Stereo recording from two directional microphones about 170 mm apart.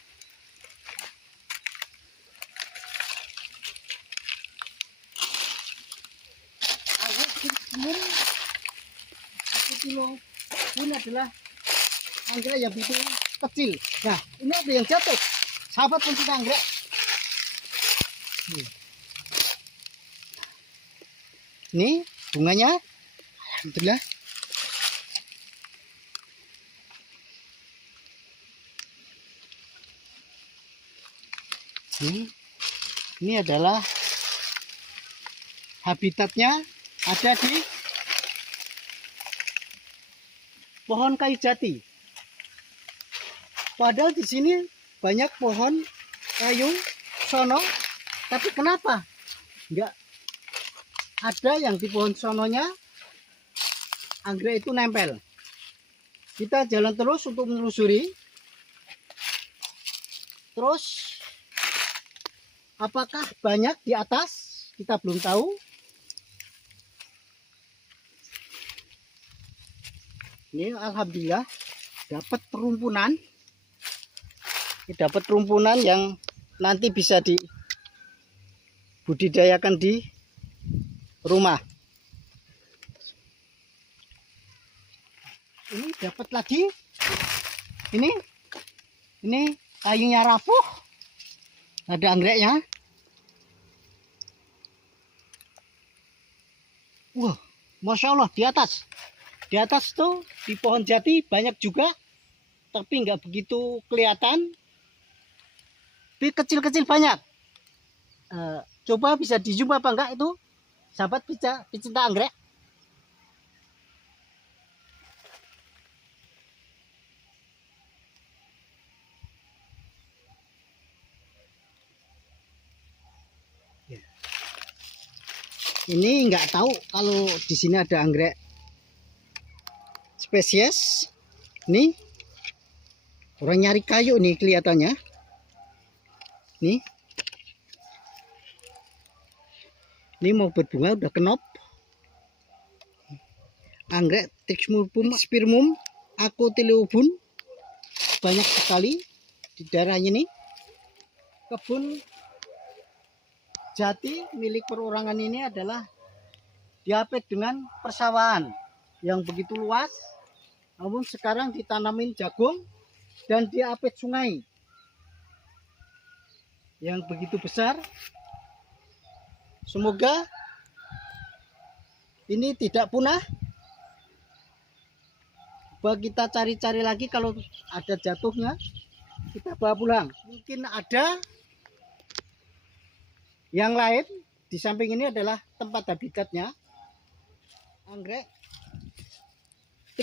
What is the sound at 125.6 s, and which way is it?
Speech, 35° left (ahead or behind).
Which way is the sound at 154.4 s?
25° left (ahead or behind).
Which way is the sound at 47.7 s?
Centre (ahead or behind).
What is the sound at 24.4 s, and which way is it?
Slosh, 10° left (ahead or behind).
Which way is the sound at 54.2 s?
10° right (ahead or behind).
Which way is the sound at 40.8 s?
50° right (ahead or behind).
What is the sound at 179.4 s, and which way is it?
Speech, 15° left (ahead or behind).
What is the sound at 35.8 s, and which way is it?
Speech, 45° right (ahead or behind).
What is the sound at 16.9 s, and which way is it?
Coin, 15° right (ahead or behind).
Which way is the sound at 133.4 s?
40° left (ahead or behind).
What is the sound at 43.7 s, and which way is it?
Speech, 50° right (ahead or behind).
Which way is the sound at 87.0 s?
Centre (ahead or behind).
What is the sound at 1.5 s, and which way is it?
Camera, 25° right (ahead or behind).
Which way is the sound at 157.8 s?
20° right (ahead or behind).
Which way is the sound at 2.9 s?
25° right (ahead or behind).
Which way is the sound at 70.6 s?
10° right (ahead or behind).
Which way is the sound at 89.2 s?
50° right (ahead or behind).